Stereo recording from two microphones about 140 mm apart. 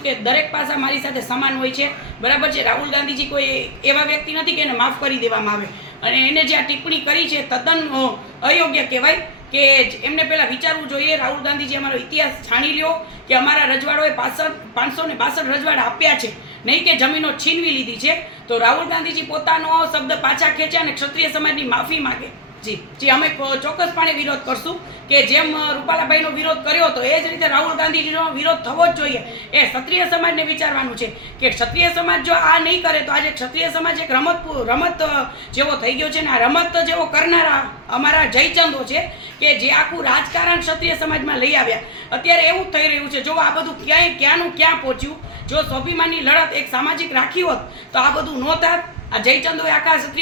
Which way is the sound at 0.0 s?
35° left (ahead or behind).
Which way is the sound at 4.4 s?
35° left (ahead or behind).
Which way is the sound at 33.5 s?
30° left (ahead or behind).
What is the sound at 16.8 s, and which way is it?
A man's voice, 35° left (ahead or behind).